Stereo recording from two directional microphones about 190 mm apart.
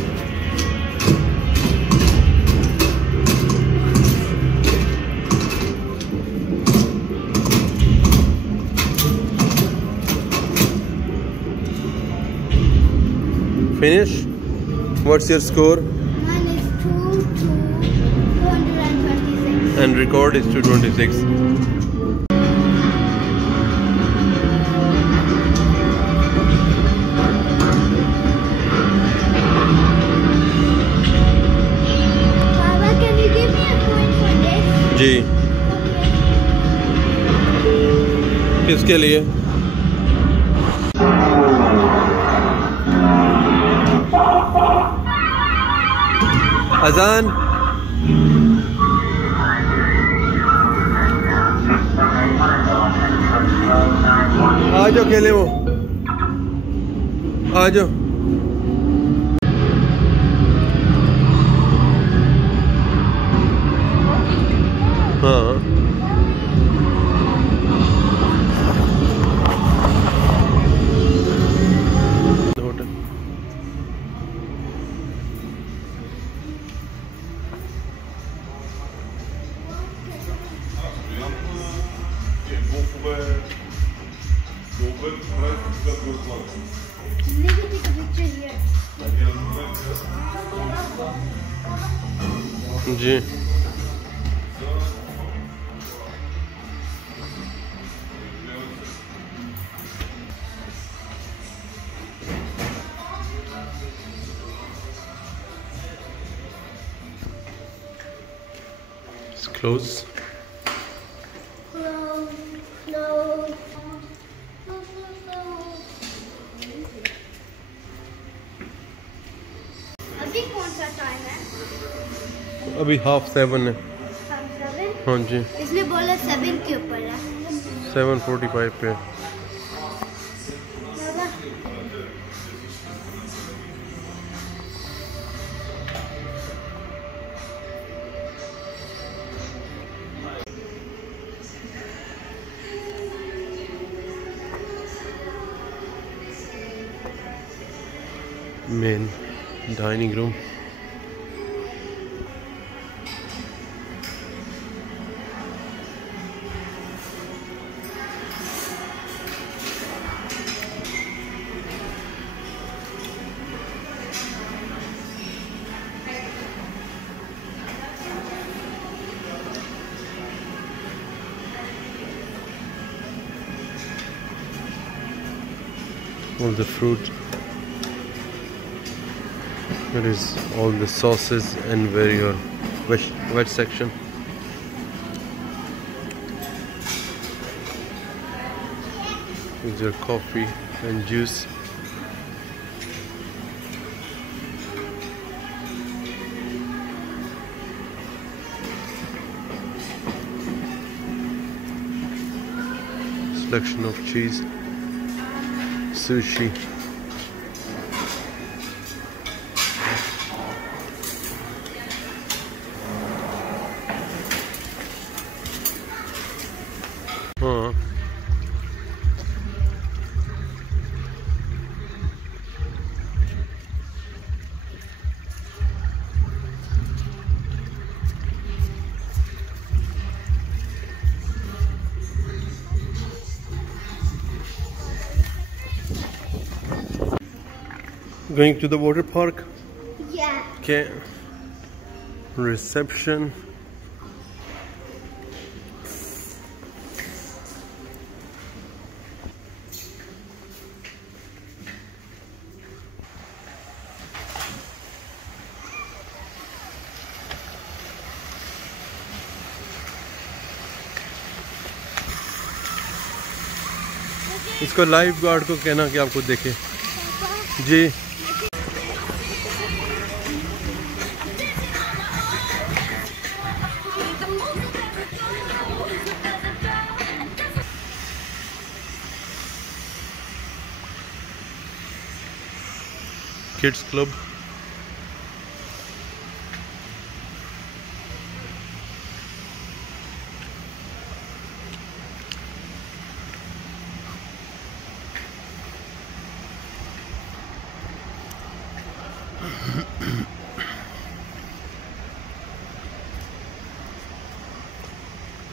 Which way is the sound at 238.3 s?
10° left (ahead or behind).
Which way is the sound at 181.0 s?
15° left (ahead or behind).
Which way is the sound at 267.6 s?
10° left (ahead or behind).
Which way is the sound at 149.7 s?
15° left (ahead or behind).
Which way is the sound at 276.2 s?
40° left (ahead or behind).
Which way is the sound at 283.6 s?
5° left (ahead or behind).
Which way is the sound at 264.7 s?
10° left (ahead or behind).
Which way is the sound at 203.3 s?
15° left (ahead or behind).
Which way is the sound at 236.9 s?
Centre (ahead or behind).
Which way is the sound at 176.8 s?
20° left (ahead or behind).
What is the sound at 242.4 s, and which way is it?
A man's voice, 15° left (ahead or behind).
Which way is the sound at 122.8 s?
25° left (ahead or behind).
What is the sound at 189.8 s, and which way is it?
Speech, 10° left (ahead or behind).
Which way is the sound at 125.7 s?
40° right (ahead or behind).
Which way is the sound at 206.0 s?
15° left (ahead or behind).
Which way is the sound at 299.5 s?
5° left (ahead or behind).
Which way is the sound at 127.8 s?
5° left (ahead or behind).